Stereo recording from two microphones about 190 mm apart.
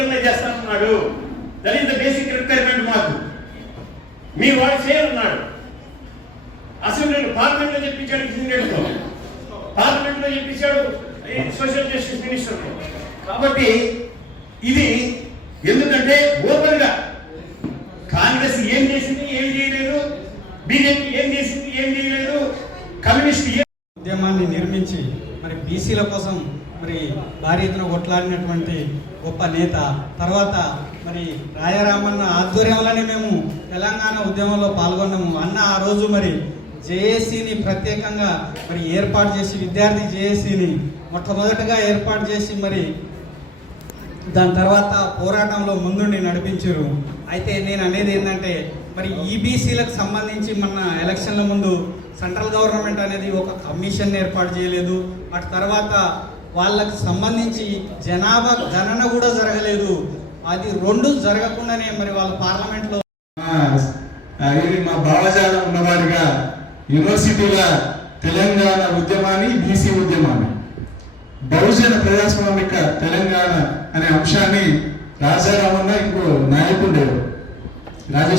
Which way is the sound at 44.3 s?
55° left (ahead or behind).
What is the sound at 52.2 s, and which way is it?
A man's voice, 60° left (ahead or behind).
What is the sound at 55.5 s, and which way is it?
A man's voice, 60° left (ahead or behind).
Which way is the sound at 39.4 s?
55° left (ahead or behind).